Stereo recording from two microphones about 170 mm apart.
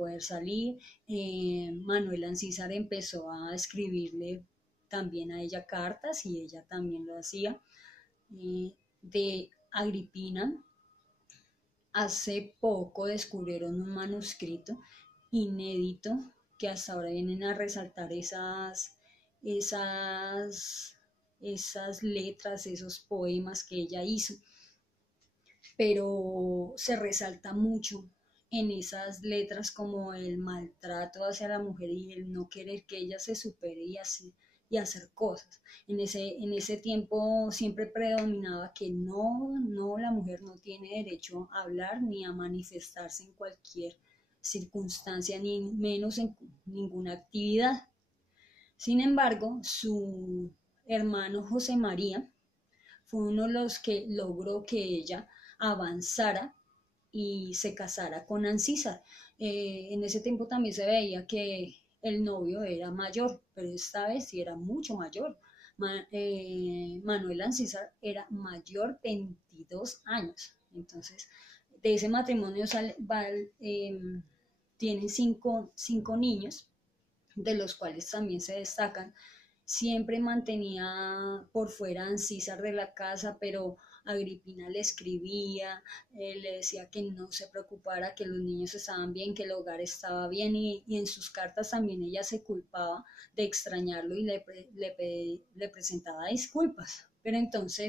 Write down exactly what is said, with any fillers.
poder salir. Eh, Manuel Ancísar empezó a escribirle también a ella cartas y ella también lo hacía. Eh, de Agripina, hace poco descubrieron un manuscrito inédito que hasta ahora vienen a resaltar esas, esas, esas letras, esos poemas que ella hizo, pero se resalta mucho en esas letras como el maltrato hacia la mujer y el no querer que ella se supere y, así, y hacer cosas. En ese, en ese tiempo siempre predominaba que no, no, la mujer no tiene derecho a hablar ni a manifestarse en cualquier circunstancia, ni menos en ninguna actividad. Sin embargo, su hermano José María fue uno de los que logró que ella avanzara y se casara con Ancísar. Eh, en ese tiempo también se veía que el novio era mayor, pero esta vez sí era mucho mayor. Ma, eh, Manuel Ancísar era mayor veintidós años. Entonces, de ese matrimonio sale, va, eh, tienen cinco, cinco niños, de los cuales también se destacan. Siempre mantenía por fuera a Ancísar de la casa, pero Agripina le escribía, eh, le decía que no se preocupara, que los niños estaban bien, que el hogar estaba bien, y, y en sus cartas también ella se culpaba de extrañarlo y le, le, le presentaba disculpas. Pero entonces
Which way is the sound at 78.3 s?
Centre (ahead or behind).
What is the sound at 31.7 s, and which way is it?
Speech, 5° right (ahead or behind).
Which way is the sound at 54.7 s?
5° right (ahead or behind).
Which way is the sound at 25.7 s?
5° right (ahead or behind).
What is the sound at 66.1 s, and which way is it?
Speech, 5° right (ahead or behind).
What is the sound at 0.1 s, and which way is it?
Speech, 5° right (ahead or behind).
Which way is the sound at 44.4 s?
Centre (ahead or behind).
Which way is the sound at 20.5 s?
Centre (ahead or behind).